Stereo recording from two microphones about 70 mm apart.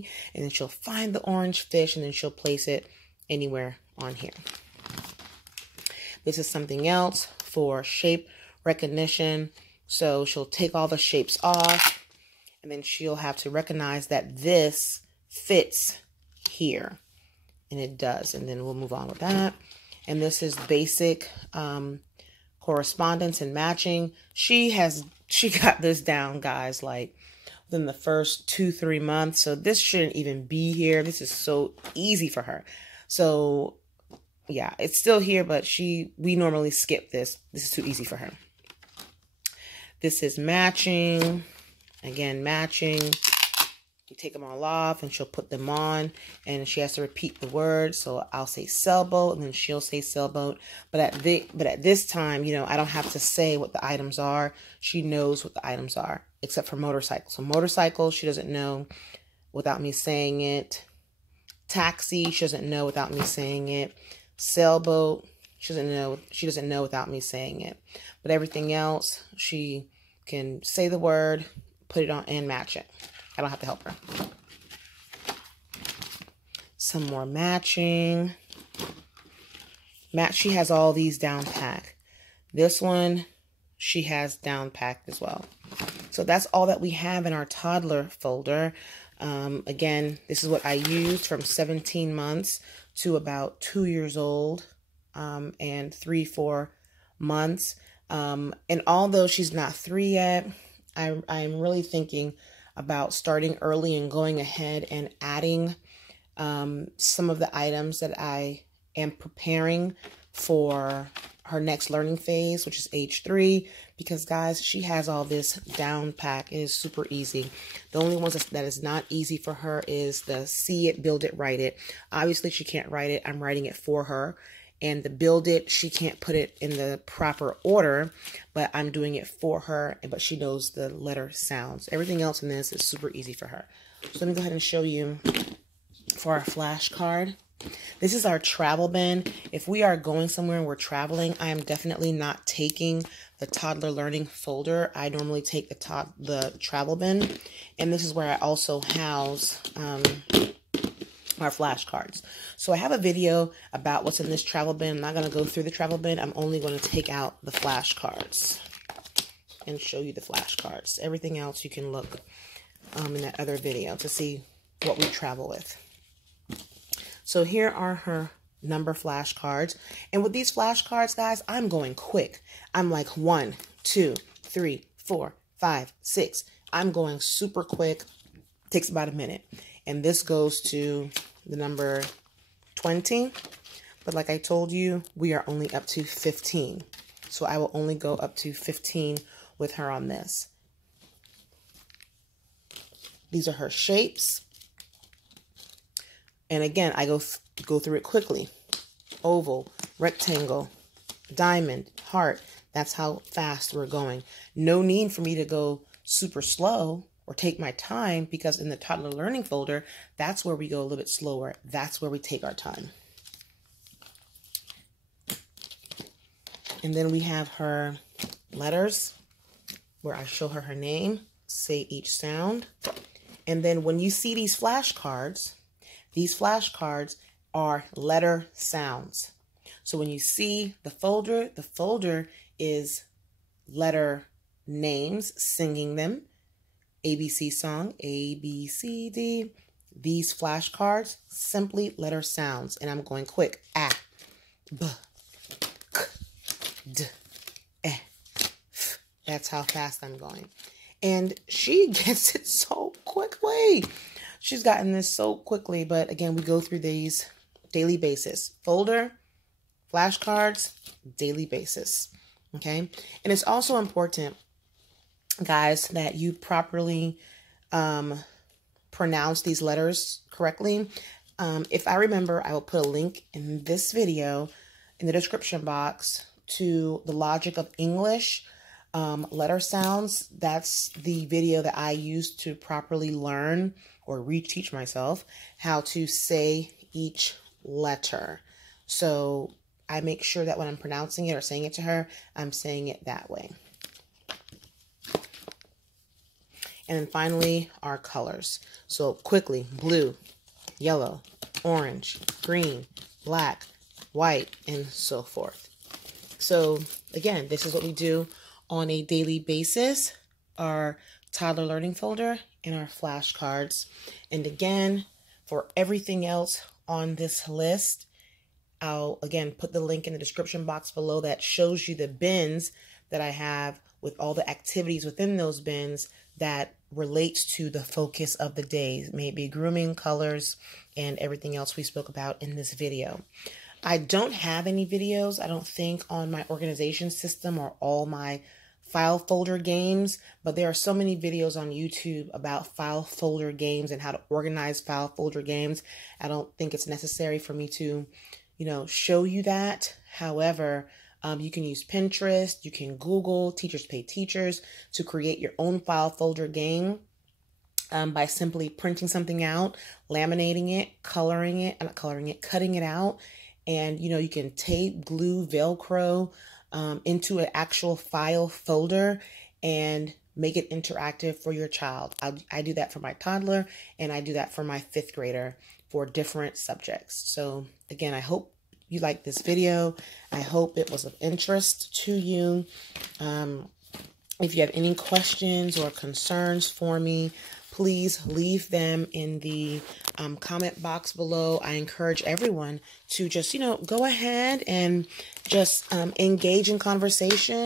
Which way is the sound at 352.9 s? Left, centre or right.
Right.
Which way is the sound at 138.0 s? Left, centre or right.
Right.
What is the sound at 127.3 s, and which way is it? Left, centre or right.
Speech, right.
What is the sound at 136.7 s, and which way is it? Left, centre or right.
Speech, right.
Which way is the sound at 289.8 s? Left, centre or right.
Right.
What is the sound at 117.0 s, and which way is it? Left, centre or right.
Speech, right.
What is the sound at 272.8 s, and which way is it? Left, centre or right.
Speech, right.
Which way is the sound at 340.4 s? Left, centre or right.
Right.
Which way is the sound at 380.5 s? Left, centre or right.
Right.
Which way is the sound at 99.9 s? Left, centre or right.
Right.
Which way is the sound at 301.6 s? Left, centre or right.
Right.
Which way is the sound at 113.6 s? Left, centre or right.
Right.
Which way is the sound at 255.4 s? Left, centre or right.
Right.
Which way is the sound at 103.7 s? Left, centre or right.
Right.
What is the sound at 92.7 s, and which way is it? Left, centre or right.
Speech, right.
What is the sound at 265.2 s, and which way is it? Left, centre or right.
Speech, right.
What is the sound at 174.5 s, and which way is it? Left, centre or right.
Speech, right.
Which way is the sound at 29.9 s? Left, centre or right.
Right.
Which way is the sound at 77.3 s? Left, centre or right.
Right.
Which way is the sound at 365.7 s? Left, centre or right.
Right.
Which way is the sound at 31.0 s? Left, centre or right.
Right.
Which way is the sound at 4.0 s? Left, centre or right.
Right.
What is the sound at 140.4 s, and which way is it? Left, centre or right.
Speech, right.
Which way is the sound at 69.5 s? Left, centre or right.
Right.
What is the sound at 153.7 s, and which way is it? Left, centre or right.
Speech, right.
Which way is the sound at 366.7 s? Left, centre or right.
Right.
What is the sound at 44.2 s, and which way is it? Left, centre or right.
Speech, centre.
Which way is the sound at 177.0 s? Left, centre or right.
Right.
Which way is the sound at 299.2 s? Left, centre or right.
Right.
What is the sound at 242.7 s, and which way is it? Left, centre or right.
Speech, right.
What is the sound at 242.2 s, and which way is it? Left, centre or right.
Speech, right.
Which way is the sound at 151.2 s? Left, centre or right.
Centre.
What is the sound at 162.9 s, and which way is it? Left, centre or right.
Speech, right.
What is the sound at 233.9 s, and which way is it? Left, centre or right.
Speech, right.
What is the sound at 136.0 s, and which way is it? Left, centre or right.
Speech, right.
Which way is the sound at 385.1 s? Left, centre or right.
Right.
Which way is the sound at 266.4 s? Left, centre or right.
Right.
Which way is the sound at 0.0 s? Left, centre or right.
Right.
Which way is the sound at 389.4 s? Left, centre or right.
Centre.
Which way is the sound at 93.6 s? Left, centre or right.
Right.